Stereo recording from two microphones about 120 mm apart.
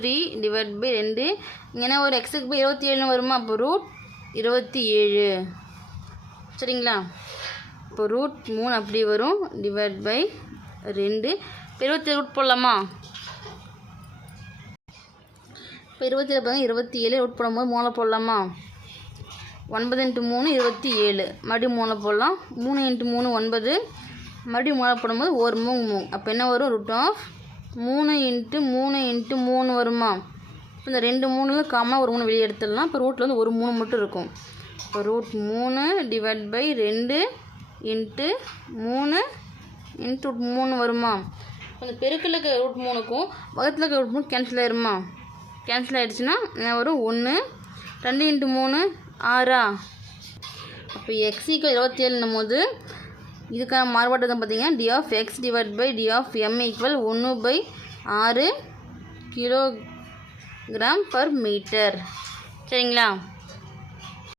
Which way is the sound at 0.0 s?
20° left (ahead or behind).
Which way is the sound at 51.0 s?
35° left (ahead or behind).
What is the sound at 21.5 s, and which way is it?
Speech, 25° left (ahead or behind).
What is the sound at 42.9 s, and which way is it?
A woman's voice, 55° left (ahead or behind).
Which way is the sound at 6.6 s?
30° left (ahead or behind).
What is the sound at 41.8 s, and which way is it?
A woman's voice, 65° left (ahead or behind).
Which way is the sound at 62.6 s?
5° left (ahead or behind).